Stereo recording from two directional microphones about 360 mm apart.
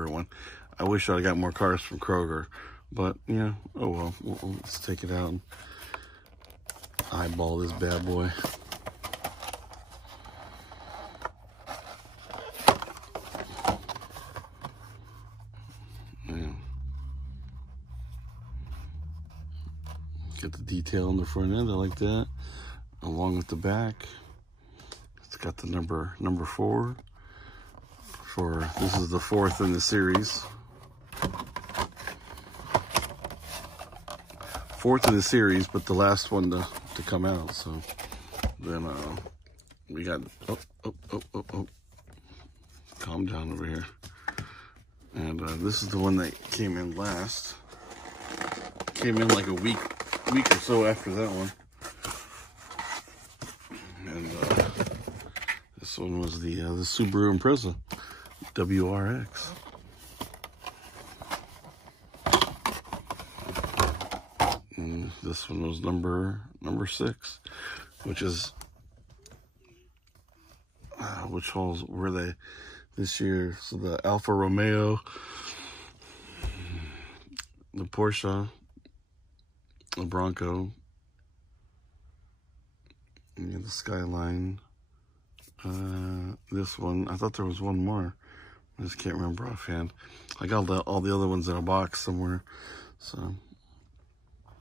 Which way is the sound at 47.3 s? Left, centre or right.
Centre.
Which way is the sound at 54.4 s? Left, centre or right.
Right.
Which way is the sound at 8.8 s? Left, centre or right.
Centre.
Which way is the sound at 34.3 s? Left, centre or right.
Centre.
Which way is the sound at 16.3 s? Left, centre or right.
Centre.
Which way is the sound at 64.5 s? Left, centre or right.
Centre.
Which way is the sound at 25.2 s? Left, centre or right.
Centre.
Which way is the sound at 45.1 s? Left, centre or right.
Centre.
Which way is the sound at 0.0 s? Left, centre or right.
Centre.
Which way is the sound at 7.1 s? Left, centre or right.
Centre.